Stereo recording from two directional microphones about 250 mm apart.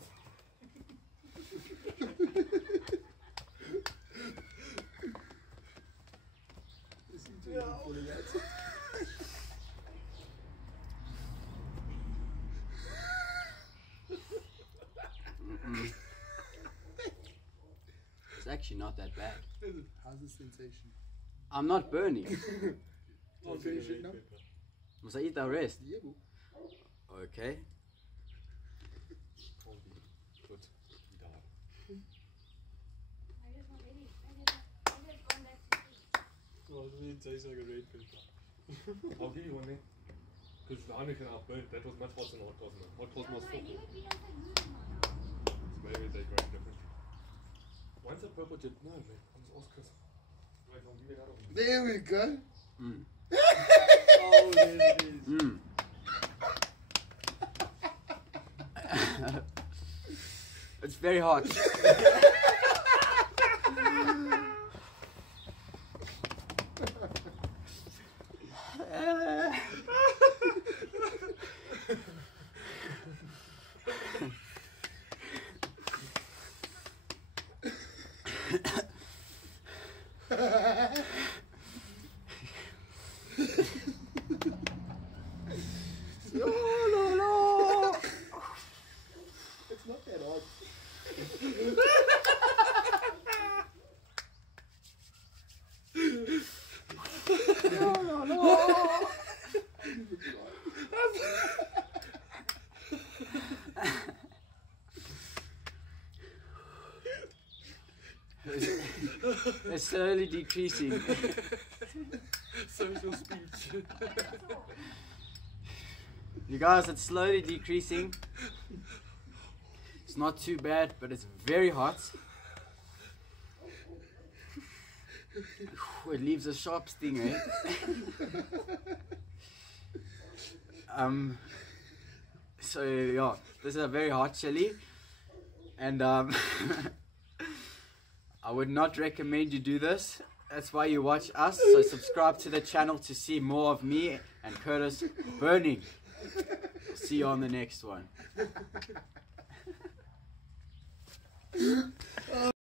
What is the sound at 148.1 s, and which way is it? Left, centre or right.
Speech, right.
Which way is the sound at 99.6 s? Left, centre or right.
Right.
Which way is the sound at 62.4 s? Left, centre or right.
Right.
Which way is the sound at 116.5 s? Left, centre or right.
Centre.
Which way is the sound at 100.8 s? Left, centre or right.
Right.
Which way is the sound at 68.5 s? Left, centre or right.
Centre.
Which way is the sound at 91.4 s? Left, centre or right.
Right.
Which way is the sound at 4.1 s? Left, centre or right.
Right.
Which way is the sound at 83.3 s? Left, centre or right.
Right.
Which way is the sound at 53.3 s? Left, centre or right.
Right.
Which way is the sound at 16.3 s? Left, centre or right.
Right.